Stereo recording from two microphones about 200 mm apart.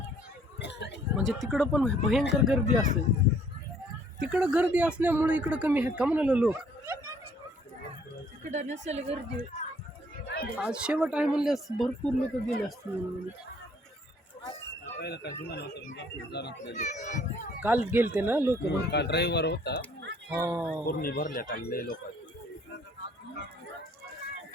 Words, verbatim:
म्हणजे तिकडं पण भयंकर गर्दी असते. तिकडं गर्दी असल्यामुळे इकडं कमी आहेत का म्हणाले लोक. तिकडं नसेल गर्दी. आज शेवट आहे म्हणल्यास भरपूर लोक गेले असतील. काल गेलते ना लोक. काल ड्रायव्हर होता. हा पूर्ण भरल्या काल लय लोक.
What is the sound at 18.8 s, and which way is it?
Speech, 55° left (ahead or behind).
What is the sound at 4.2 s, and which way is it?
Speech, 5° right (ahead or behind).